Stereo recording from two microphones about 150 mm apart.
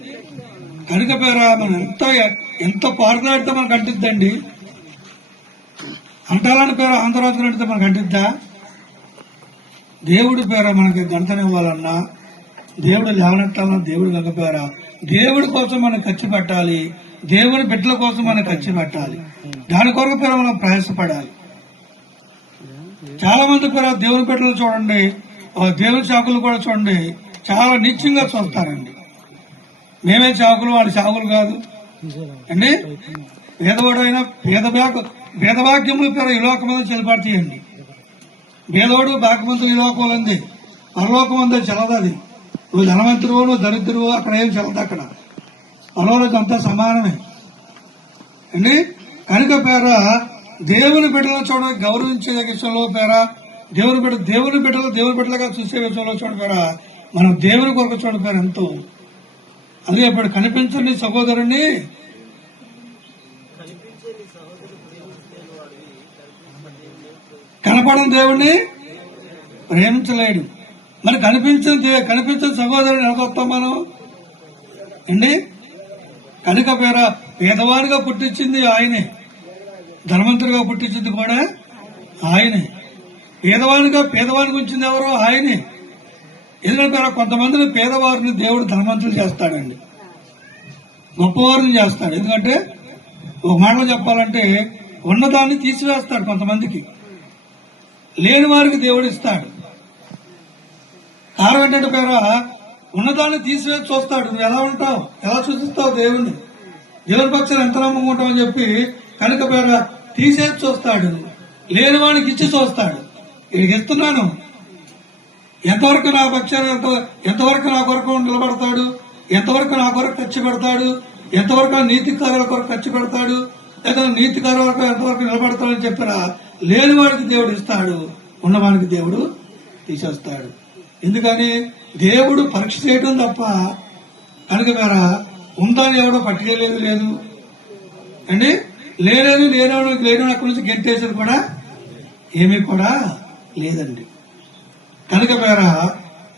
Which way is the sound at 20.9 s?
50° right (ahead or behind).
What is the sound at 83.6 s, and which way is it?
A man's voice, 45° right (ahead or behind).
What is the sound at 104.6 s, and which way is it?
Speech, 45° right (ahead or behind).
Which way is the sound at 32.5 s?
45° right (ahead or behind).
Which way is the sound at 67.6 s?
45° right (ahead or behind).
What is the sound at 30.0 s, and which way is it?
A man's voice, 45° right (ahead or behind).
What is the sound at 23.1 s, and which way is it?
A man's voice, 50° right (ahead or behind).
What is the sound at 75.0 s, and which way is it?
A man's voice, 45° right (ahead or behind).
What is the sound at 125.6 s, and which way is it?
A man's voice, 45° right (ahead or behind).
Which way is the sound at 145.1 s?
45° right (ahead or behind).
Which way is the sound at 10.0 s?
50° right (ahead or behind).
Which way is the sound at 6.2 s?
45° right (ahead or behind).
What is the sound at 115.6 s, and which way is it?
Speech, 45° right (ahead or behind).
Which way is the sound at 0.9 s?
50° right (ahead or behind).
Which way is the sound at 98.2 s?
50° right (ahead or behind).